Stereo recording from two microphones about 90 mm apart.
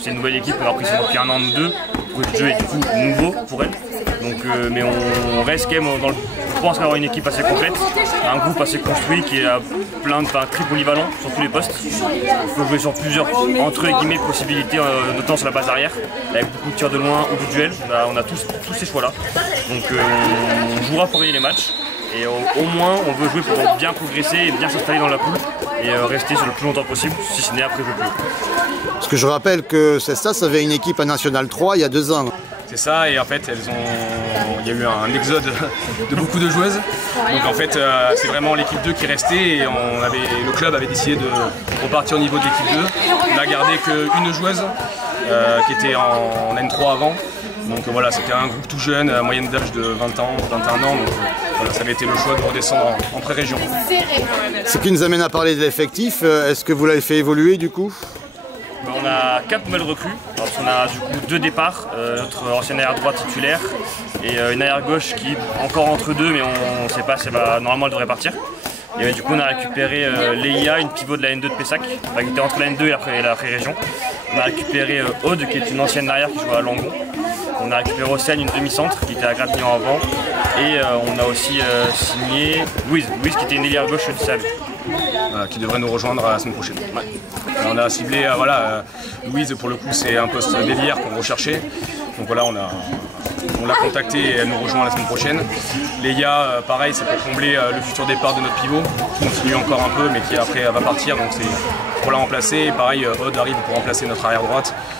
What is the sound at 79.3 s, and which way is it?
Speech, 15° right (ahead or behind).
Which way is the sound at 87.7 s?
5° left (ahead or behind).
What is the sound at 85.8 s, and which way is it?
Speech, 10° left (ahead or behind).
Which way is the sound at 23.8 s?
15° right (ahead or behind).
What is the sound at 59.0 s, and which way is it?
Speech, 15° right (ahead or behind).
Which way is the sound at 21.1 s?
20° right (ahead or behind).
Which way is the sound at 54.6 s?
Centre (ahead or behind).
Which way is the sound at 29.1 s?
Centre (ahead or behind).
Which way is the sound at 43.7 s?
5° left (ahead or behind).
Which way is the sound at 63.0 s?
10° right (ahead or behind).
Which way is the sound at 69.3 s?
10° right (ahead or behind).